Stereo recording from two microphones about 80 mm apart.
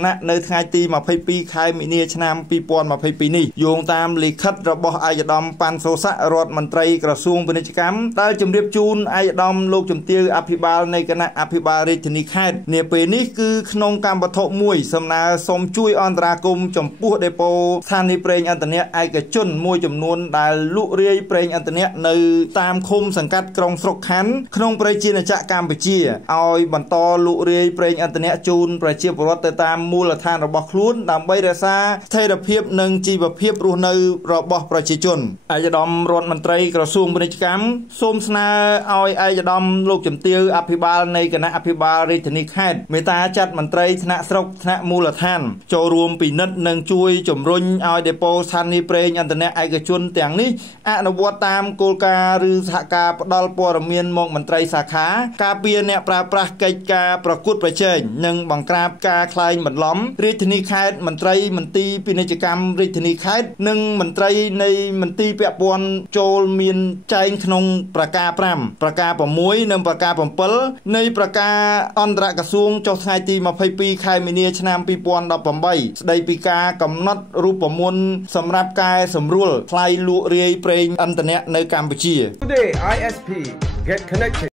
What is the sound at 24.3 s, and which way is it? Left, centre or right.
Speech, left.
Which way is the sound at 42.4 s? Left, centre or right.
Left.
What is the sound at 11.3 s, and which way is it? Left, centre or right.
Speech, left.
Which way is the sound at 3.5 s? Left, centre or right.
Left.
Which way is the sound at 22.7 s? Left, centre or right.
Left.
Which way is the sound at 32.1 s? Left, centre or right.
Left.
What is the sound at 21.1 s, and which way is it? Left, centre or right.
Speech, left.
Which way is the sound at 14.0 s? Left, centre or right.
Left.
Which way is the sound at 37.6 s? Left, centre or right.
Left.